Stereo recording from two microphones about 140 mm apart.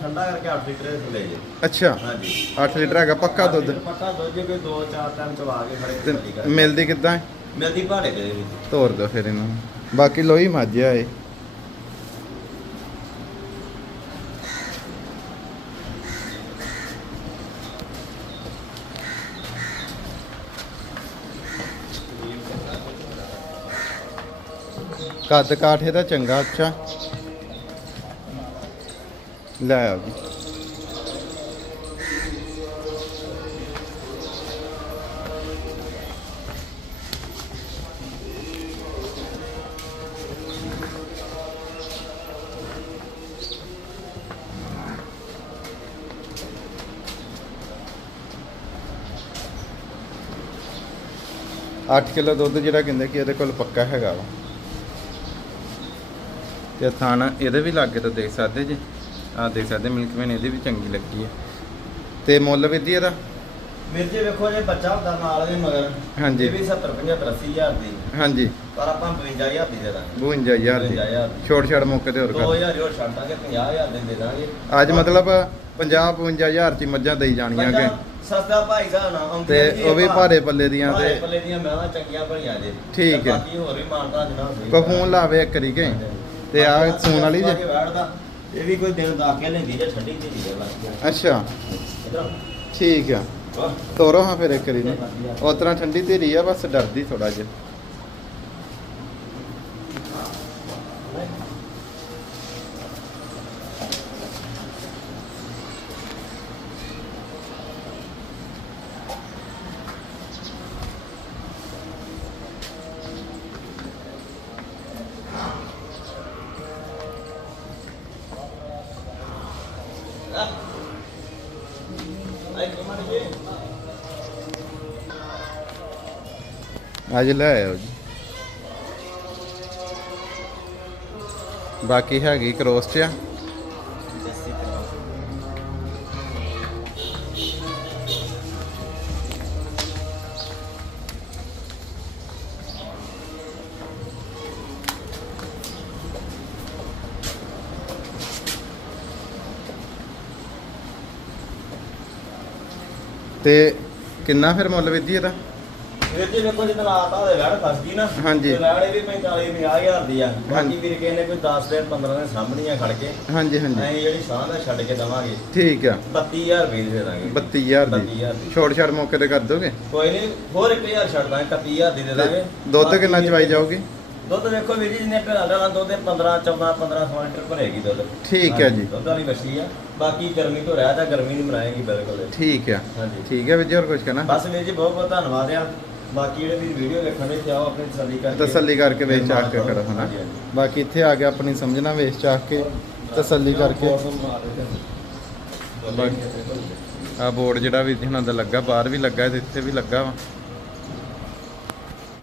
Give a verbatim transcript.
ਠੰਡਾ ਕਰਕੇ ਅੱਠ ਲੀਟਰ ਥੱਲੇ ਜੀ। ਅੱਛਾ ਹਾਂਜੀ ਅੱਠ ਲੀਟਰ ਹੈਗਾ ਪੱਕਾ ਦੁੱਧ। ਪੱਕਾ ਦੁੱਧ ਜੇ ਕੋਈ ਦੋ ਚਾਰ ਟਾਈਮ ਚਵਾ ਕੇ ਖੜੇ ਮਿਲਦੀ ਕਿੱਦਾਂ? ਮਿਲਦੀ ਭਾੜੇ ਦੇ ਵਿੱਚ। ਤੋਰ ਦੋ ਫਿਰ ਇਹਨੂੰ। ਬਾਕੀ ਲੋਈ ਮਾਝਿਆ ਏ। ਕੱਦ ਕਾਠ ਇਹਦਾ ਚੰਗਾ। ਅੱਛਾ ਲੈ ਆ ਜੀ। ਅੱਠ ਕਿਲੋ ਦੁੱਧ ਜਿਹੜਾ ਕਹਿੰਦੇ ਕਿ ਇਹਦੇ ਕੋਲ ਪੱਕਾ ਹੈਗਾ ਵਾ। ਤੇ ਥਾਣਾ ਇਹਦੇ ਵੀ ਲਾਗੇ ਤਾਂ ਦੇਖ ਸਕਦੇ ਜੀ। ਆਹ ਦੇਖ ਸਕਦੇ ਮਿਲਕ ਵੇਨ ਇਹਦੀ ਵੀ ਚੰਗੀ ਲੱਗੀ ਹੈ। ਤੇ ਮੁੱਲ ਵਿਧੀ ਇਹਦਾ ਵੀਰ ਜੀ ਵੇਖੋ ਜੇ ਬੱਚਾ ਹੁੰਦਾ ਨਾਲ ਦੇ ਮਗਰ ਹਾਂਜੀ ਇਹ ਵੀ ਸੱਤਰ ਪਝੱਤਰ ਅੱਸੀ ਹਜ਼ਾਰ ਦੀ ਹਾਂਜੀ ਪਰ ਆਪਾਂ ਬਵੰਜਾ ਹਜ਼ਾਰ ਦੀ ਦੇ ਦਾਂਗੇ। ਬਵੰਜਾ ਹਜ਼ਾਰ ਦੀ ਛੋਟ ਛਾੜ ਮੌਕੇ ਤੇ ਹੋਰ ਦੋ ਹਜ਼ਾਰ ਹੋਰ ਛੱਡ ਦਾਂਗੇ ਪੰਜਾਹ ਹਜ਼ਾਰ ਦੇ ਦੇ ਦਾਂਗੇ। ਅੱਜ ਮਤਲਬ ਪੰਜਾਹ ਬਵੰਜਾ ਹਜ਼ਾਰ ਚ ਮੱਝਾਂ ਦੇਈ ਜਾਣੀਆਂ ਕਿ ਸਸਤਾ ਭਾਈ ਸਾਹਿਬ ਨਾ ਤੇ ਉਹ ਵੀ ਭਾਰੇ ਪੱਲੇ ਦੀਆਂ ਤੇ ਪੱਲੇ ਦੀਆਂ ਮੈਂ ਚੰਗੀਆਂ ਬਣੀਆਂ ਜੇ। ਠੀਕ ਹੈ ਬਾਕੀ ਹੋਰ ਵੀ ਮਾਰਦਾ ਜਨਾਬ ਕੋ ਫੋਨ ਲਾਵੇ ਇੱਕ ਵਾਰੀ ਕੇ ਤੇ ਆ ਸੂਣ ਵਾਲੀ ਜੇ ਇਹ ਵੀ ਕੋਈ ਦਿਨ ਦਾ ਕੇ ਲੈਂਦੀ ਜੇ ਛੱਡੀ ਦੀ ਹੈ। ਅੱਛਾ ਠੀਕ ਆ ਤੋਰੋ ਹਾਂ ਫਿਰ ਇੱਕ ਵਾਰੀ ਨੇ ਉਸ ਤਰ੍ਹਾਂ ਠੰਡੀ ਧੀਰੀ ਆ ਬਸ ਡਰਦੀ ਥੋੜਾ ਜਿਹਾ। आज ले आयो जी। बाकी हैगी क्रॉस च ते किन्ना फिर मुल विधी ਇਹਦਾ? ਵੀਰ ਜੀ ਵੇਖੋ ਜੇ ਤਲਾਤਾ ਹੋਵੇ ਵੜ ਫਸ ਗਈ ਨਾ ਹਾਂਜੀ ਵੜੇ ਵੀ ਪੈਂਤਾਲੀ ਪੰਜਾਹ ਹਜ਼ਾਰ ਦੀ ਆ। ਬਾਕੀ ਵੀਰ ਕਹਿੰਦੇ ਕੋਈ ਦਸ ਦਿਨ ਪੰਦਰਾਂ ਦਿਨ ਸਾਹਮਣੀਆਂ ਖੜ ਕੇ ਹਾਂਜੀ ਹਾਂਜੀ ਅਸੀਂ ਜਿਹੜੀ ਸਾਹ ਦਾ ਛੱਡ ਕੇ ਦਵਾਂਗੇ। ਠੀਕ ਆ ਬੱਤੀ ਹਜ਼ਾਰ ਰੁਪਏ ਦੇ ਦਾਂਗੇ। ਬੱਤੀ ਹਜ਼ਾਰ ਦੀ ਛੋਟ ਛਾੜ ਮੌਕੇ ਤੇ ਕਰ ਦੋਗੇ? ਕੋਈ ਨਹੀਂ ਹੋਰ ਇੱਕ ਹਜ਼ਾਰ ਛੱਡ ਦਾਂਗੇ ਇਕੱਤੀ ਹਜ਼ਾਰ ਦੀ ਦੇ ਦਾਂਗੇ। ਦੁੱਧ ਕਿੰਨਾ ਚਵਾਈ ਜਾਊਗੀ? ਦੁੱਧ ਵੇਖੋ ਵੀਰ ਜੀ ਜਿੰਨੇ ਭੇੜਾ ਦਾ ਦੁੱਧ ਪੰਦਰਾਂ ਚੌਦਾਂ ਪੰਦਰਾਂ ਸੌ ਲੀਟਰ ਭਰੇਗੀ ਦੁੱਧ। ਠੀਕ ਹੈ ਜੀ ਦੁੱਧ ਵਾਲੀ ਬੱਛੀ ਆ। ਬਾਕੀ ਗਰਮੀ ਤੋਂ ਰਹਿ ਤਾਂ ਗਰਮੀ ਨਹੀਂ ਮਨਾਏਗੀ ਬਿਲਕੁਲ। ਠੀਕ ਹੈ ਹਾਂਜੀ ਠੀਕ ਹੈ ਵੀਰ ਜੀ। ਹੋਰ ਕੁਝ ਕਹਿਣਾ? ਬਸ ਵੀਰ ਜੀ ਬਹੁਤ ਬਹੁਤ ਧੰਨਵਾਦ ਆ। ਬਾਕੀ ਜਿਹੜੇ ਵੀ ਵੀਡੀਓ ਵੇਖਣੇ ਚਾਹੋ ਆਪਣੀ ਤਸੱਲੀ ਕਰਕੇ ਤਸੱਲੀ ਕਰਕੇ ਵੇਚ ਚਾਹ ਕੇ ਖੜੋ ਹਨਾ। ਬਾਕੀ ਇੱਥੇ ਆ ਕੇ ਆਪਣੀ ਸਮਝਣਾ ਵੇਚ ਚਾਹ ਕੇ ਤਸੱਲੀ ਕਰਕੇ। ਆ ਬੋਰਡ ਜਿਹੜਾ ਵੀ ਇਹਨਾਂ ਦਾ ਲੱਗਾ ਬਾਹਰ ਵੀ ਲੱਗਾ ਤੇ ਇੱਥੇ ਵੀ ਲੱਗਾ ਵਾ।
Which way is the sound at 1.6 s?
20° left (ahead or behind).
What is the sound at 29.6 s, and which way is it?
A man's voice, 15° left (ahead or behind).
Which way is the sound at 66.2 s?
20° left (ahead or behind).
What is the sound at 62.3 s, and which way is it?
A man's voice, 30° left (ahead or behind).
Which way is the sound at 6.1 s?
20° left (ahead or behind).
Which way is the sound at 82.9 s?
25° left (ahead or behind).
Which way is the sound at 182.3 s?
20° left (ahead or behind).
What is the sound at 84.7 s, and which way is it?
A man's voice, 25° left (ahead or behind).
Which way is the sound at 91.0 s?
25° left (ahead or behind).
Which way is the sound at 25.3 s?
15° left (ahead or behind).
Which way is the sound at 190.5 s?
35° left (ahead or behind).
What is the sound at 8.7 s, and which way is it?
A man's voice, 15° left (ahead or behind).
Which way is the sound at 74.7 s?
25° left (ahead or behind).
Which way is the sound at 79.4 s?
25° left (ahead or behind).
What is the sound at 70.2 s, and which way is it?
A man's voice, 20° left (ahead or behind).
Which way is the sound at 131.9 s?
25° left (ahead or behind).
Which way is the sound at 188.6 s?
20° left (ahead or behind).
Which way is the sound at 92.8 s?
20° left (ahead or behind).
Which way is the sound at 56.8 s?
10° left (ahead or behind).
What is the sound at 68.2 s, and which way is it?
A man's voice, 20° left (ahead or behind).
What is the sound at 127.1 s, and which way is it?
A man's voice, 25° left (ahead or behind).